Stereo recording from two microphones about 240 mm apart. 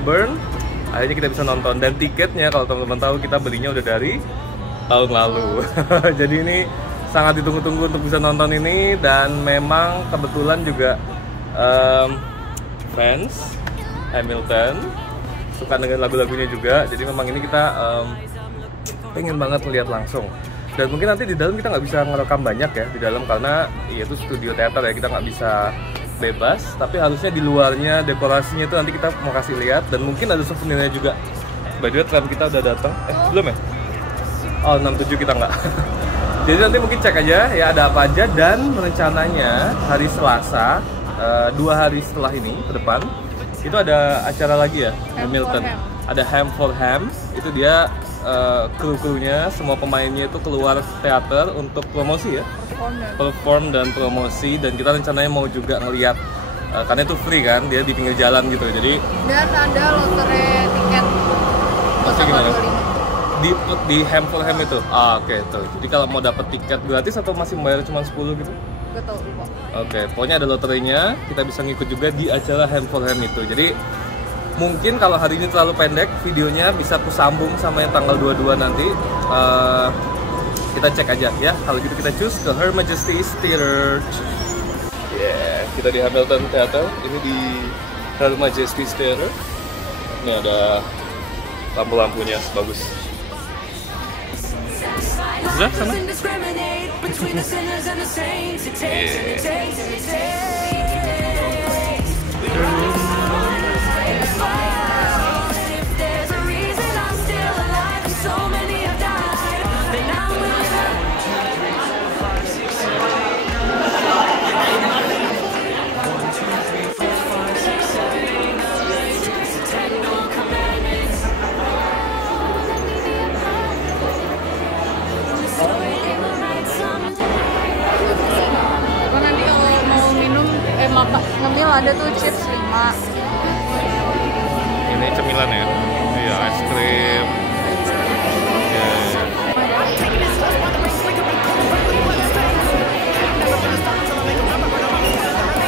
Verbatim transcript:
Burn, akhirnya kita bisa nonton. Dan tiketnya kalau teman-teman tahu kita belinya udah dari tahun lalu. Jadi ini sangat ditunggu-tunggu untuk bisa nonton ini. Dan memang kebetulan juga um, fans Hamilton suka dengan lagu-lagunya juga. Jadi memang ini kita um, pengen banget melihat langsung. Dan mungkin nanti di dalam kita nggak bisa ngerekam banyak ya di dalam, karena ya itu studio teater ya, kita nggak bisa bebas, tapi harusnya di luarnya dekorasinya itu nanti kita mau kasih lihat. Dan mungkin ada souvenirnya juga. By the way, tram kita udah datang. Eh, belum ya? Oh, enam tujuh kita nggak. Jadi nanti mungkin cek aja ya ada apa aja. Dan rencananya hari Selasa, uh, dua hari setelah ini ke depan, itu ada acara lagi ya, Ham Hamilton. Ada Ham for Ham. Itu dia uh, kru-krunya, semua pemainnya itu keluar teater untuk promosi ya. Perform dan promosi, dan kita rencananya mau juga ngeliat uh, karena itu free kan, dia di pinggir jalan gitu, jadi dan ada lotre tiket tanggal dua puluh lima di di Ham for Ham itu. Ah, oke okay, tuh. Jadi kalau mau dapat tiket gratis atau masih membayar cuma sepuluh gitu? Gak tau lupa. Oke, okay, pokoknya ada loterinya, kita bisa ngikut juga di acara Ham for Ham itu. Jadi mungkin kalau hari ini terlalu pendek videonya, bisa aku sambung sama yang tanggal dua puluh dua nanti. Uh, Kita cek aja ya, kalau gitu kita choose ke Her Majesty's Theatre. Yeah, kita di Hamilton Theater, ini di Her Majesty's Theatre. Ini ada lampu-lampunya, bagus. Sudah sana? Ngemil ada tuh chips lima. Ini cemilan ya? Iya, es krim. Yeah.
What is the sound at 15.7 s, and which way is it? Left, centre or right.
A man's voice, centre.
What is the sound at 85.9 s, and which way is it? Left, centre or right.
Speech, centre.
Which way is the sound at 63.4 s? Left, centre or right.
Centre.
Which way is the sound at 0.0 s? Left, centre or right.
Centre.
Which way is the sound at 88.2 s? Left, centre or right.
Centre.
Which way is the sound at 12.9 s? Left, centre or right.
Left.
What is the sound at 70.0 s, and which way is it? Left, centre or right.
Speech, centre.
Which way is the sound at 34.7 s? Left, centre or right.
Centre.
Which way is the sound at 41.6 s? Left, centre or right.
Centre.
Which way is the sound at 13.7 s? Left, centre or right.
Centre.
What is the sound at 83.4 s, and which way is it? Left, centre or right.
Speech, centre.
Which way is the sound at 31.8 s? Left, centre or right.
Centre.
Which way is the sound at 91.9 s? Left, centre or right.
Centre.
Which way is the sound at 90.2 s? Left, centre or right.
Left.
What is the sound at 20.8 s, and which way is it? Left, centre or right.
Speech, centre.